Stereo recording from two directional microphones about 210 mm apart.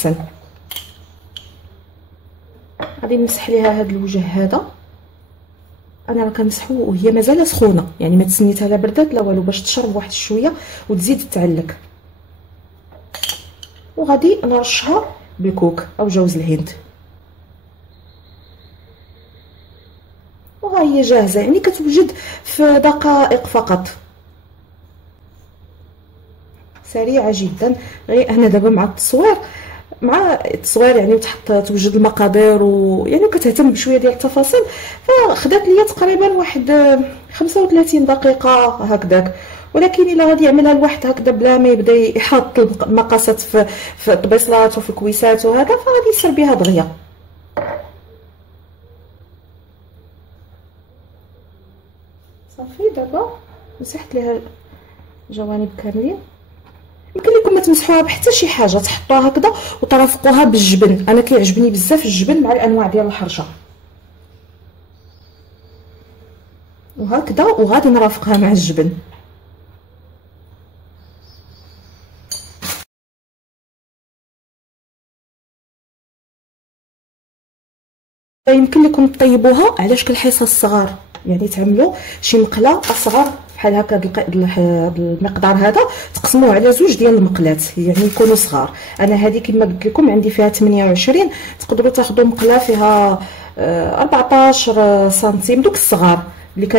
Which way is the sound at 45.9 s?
40° left (ahead or behind).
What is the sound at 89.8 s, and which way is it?
Speech, 45° left (ahead or behind).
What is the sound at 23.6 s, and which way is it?
Speech, 40° left (ahead or behind).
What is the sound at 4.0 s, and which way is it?
Speech, 40° left (ahead or behind).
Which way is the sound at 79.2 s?
50° left (ahead or behind).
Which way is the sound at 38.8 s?
40° left (ahead or behind).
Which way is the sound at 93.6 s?
40° left (ahead or behind).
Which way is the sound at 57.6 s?
45° left (ahead or behind).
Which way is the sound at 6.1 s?
40° left (ahead or behind).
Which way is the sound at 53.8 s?
45° left (ahead or behind).